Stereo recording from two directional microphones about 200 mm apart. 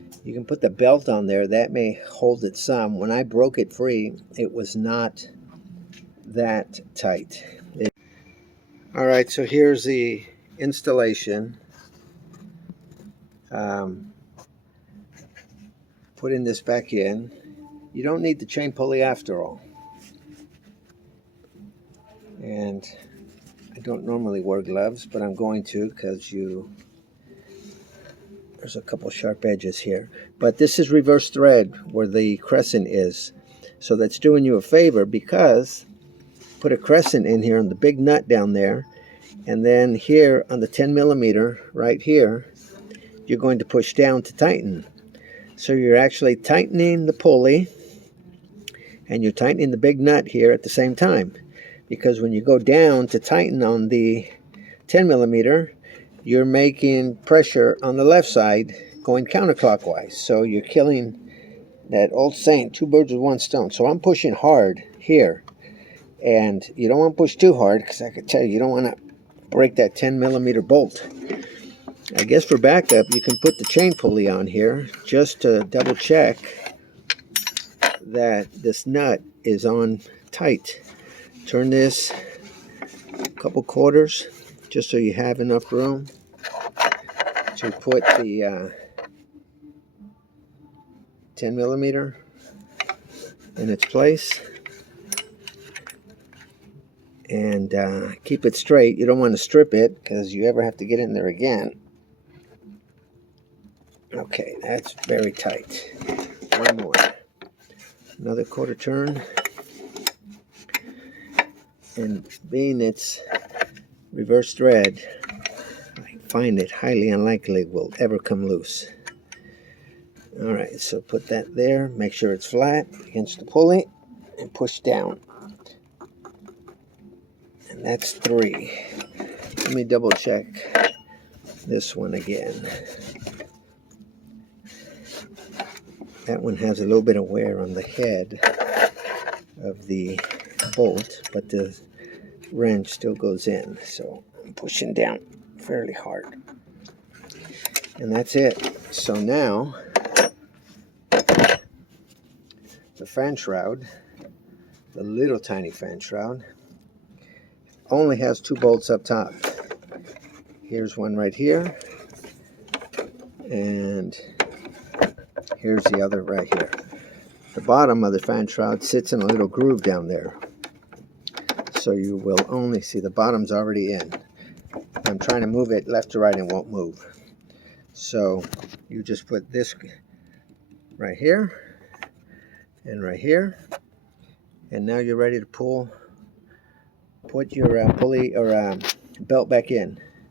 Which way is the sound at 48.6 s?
35° right (ahead or behind).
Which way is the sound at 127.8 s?
30° right (ahead or behind).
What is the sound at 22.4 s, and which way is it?
Speech, 30° right (ahead or behind).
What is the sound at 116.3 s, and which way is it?
Speech, 40° right (ahead or behind).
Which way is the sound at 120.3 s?
35° right (ahead or behind).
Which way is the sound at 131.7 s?
30° right (ahead or behind).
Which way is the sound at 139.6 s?
35° right (ahead or behind).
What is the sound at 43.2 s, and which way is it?
Speech, 35° right (ahead or behind).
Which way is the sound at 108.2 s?
35° right (ahead or behind).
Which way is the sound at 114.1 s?
40° right (ahead or behind).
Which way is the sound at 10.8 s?
15° right (ahead or behind).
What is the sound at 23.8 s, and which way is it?
Speech, 25° right (ahead or behind).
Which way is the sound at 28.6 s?
30° right (ahead or behind).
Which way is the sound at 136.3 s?
30° right (ahead or behind).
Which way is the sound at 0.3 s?
30° right (ahead or behind).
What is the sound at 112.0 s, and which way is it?
Speech, 35° right (ahead or behind).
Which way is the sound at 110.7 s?
30° right (ahead or behind).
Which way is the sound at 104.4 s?
30° right (ahead or behind).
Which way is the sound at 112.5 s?
20° right (ahead or behind).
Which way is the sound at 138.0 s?
20° right (ahead or behind).